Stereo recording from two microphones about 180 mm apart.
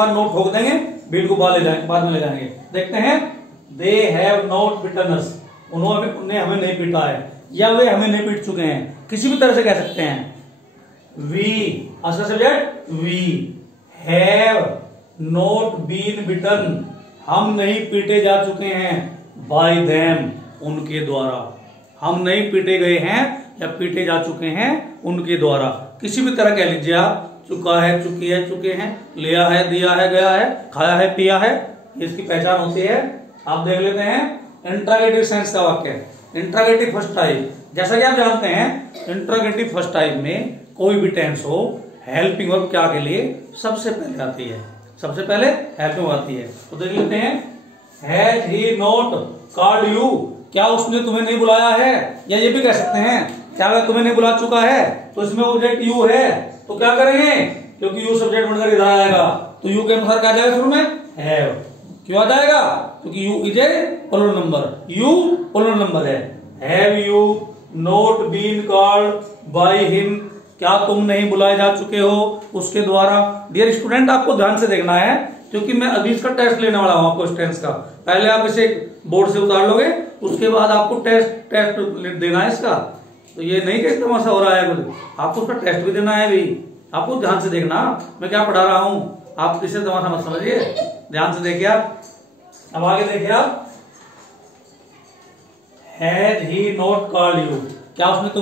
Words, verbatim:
Note ठोक देंगे, bill को बाद ले जाएंगे, बाद में ले जाएंगे। देखते हैं, दे हैव नॉट बिटन अस, उन्होंने हमें नहीं पीटा है, या वे हमें नहीं पीट चुके हैं, किसी भी तरह से कह सकते हैं। वी आज का subject, we have not been बिटन, हम नहीं पीटे जा चुके हैं, बाय देम, उनके द्वारा, हम नहीं पीटे गए हैं या पीटे जा चुके हैं उनके द्वारा, किसी भी तरह कह लीजिए आप। चुका है, चुकी है, चुके हैं, लिया है, दिया है, गया है, खाया है, पिया है, इसकी पहचान होती है। आप देख लेते हैं इंट्रोगेटिव सेंस का वाक्य, इंट्रोगेटिव फर्स्ट टाइप। जैसा कि आप जानते हैं इंट्रोगेटिव फर्स्ट टाइप में कोई भी टेंस हो, हेल्पिंग वर्ब क्या के लिए सबसे पहले आती है, सबसे पहले हेल्पिंग वर्ब आती है। तो देख लेते हैं, has he not called you, क्या उसने तुम्हें नहीं बुलाया है, या ये भी कह सकते हैं क्या वह तुम्हें नहीं बुला चुका है। तो इसमें ऑब्जेक्ट यू है, तो क्या करेंगे, क्योंकि यू सब्जेक्ट बनकर इधर आएगा, तो यू के अनुसार क्या जाएगा शुरू में, हैव। क्यों आ जाएगा, क्योंकि you is a plural number, you plural number है। Have you not been called by him, क्या तुम नहीं बुलाए जा चुके हो उसके द्वारा। डियर स्टूडेंट, आपको ध्यान से देखना है, क्योंकि मैं अभी इसका टेस्ट लेने वाला हूं आपको इस टेंस का। पहले आप इसे बोर्ड से उतार लोगे, उसके बाद आपको टेस्ट टेस्ट देना है इसका। तो ये नहीं कि तमाशा हो रहा है कुछ, आपको उसका टेस्ट भी देना है भी। आपको ध्यान से देखना मैं क्या पढ़ा रहा हूं, आप इसे तमाशा मत समझिए, ध्यान से देखिए आप। अब आगे देखिए आप, has he not called you, क्या उसने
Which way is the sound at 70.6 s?
10° left (ahead or behind).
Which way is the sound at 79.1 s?
5° left (ahead or behind).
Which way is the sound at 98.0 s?
25° left (ahead or behind).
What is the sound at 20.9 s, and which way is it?
A man's voice, centre (ahead or behind).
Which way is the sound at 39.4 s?
5° left (ahead or behind).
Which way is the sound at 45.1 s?
10° right (ahead or behind).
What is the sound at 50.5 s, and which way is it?
A man's voice, 30° left (ahead or behind).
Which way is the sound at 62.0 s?
30° left (ahead or behind).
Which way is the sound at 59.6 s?
30° left (ahead or behind).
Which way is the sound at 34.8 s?
25° left (ahead or behind).